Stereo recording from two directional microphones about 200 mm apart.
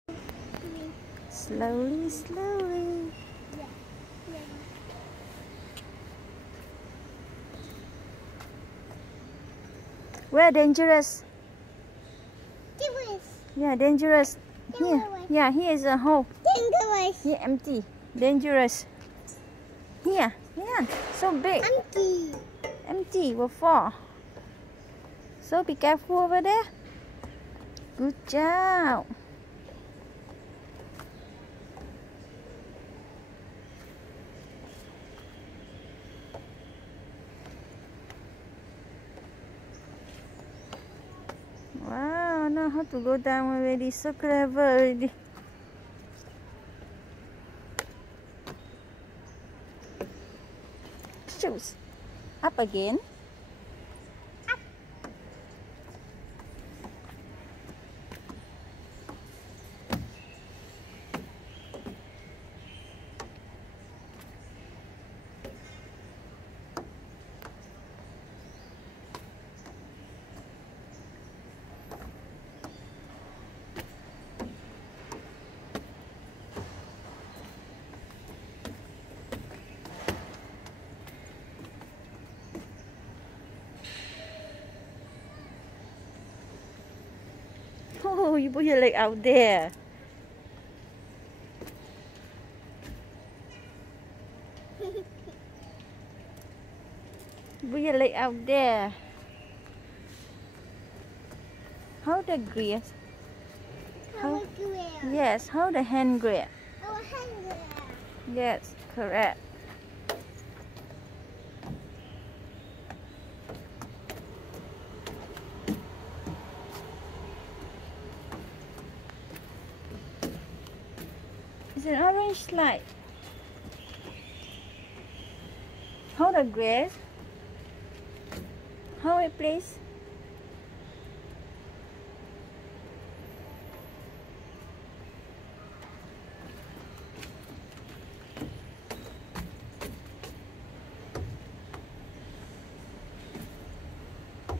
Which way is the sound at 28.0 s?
15° left (ahead or behind).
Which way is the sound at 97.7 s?
10° left (ahead or behind).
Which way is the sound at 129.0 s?
10° left (ahead or behind).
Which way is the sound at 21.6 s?
55° left (ahead or behind).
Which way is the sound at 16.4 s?
30° left (ahead or behind).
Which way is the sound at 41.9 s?
10° left (ahead or behind).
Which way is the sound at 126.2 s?
10° left (ahead or behind).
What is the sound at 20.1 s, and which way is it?
A child's voice, 5° left (ahead or behind).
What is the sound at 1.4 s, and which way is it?
A child's voice, 10° left (ahead or behind).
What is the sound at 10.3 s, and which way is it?
A child's voice, 15° left (ahead or behind).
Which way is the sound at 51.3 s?
15° left (ahead or behind).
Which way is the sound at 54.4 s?
5° left (ahead or behind).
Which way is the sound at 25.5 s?
15° left (ahead or behind).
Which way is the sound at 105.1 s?
5° left (ahead or behind).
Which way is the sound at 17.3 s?
15° right (ahead or behind).